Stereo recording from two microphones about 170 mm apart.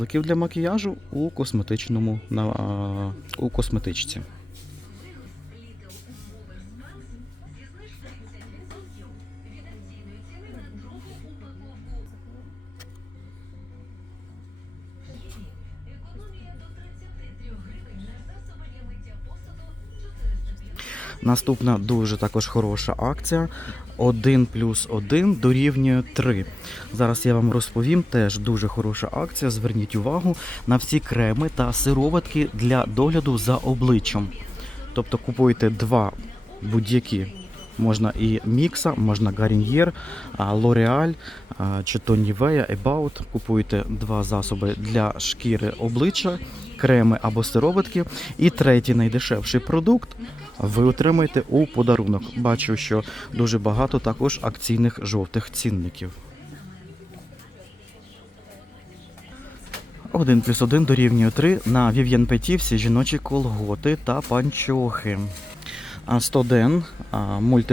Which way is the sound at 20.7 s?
5° left (ahead or behind).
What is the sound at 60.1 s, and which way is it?
Speech, 10° left (ahead or behind).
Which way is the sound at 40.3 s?
Centre (ahead or behind).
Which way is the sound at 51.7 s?
5° right (ahead or behind).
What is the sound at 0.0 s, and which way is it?
Speech, 5° left (ahead or behind).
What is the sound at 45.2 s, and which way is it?
Speech, centre (ahead or behind).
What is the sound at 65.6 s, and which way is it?
Speech, 5° right (ahead or behind).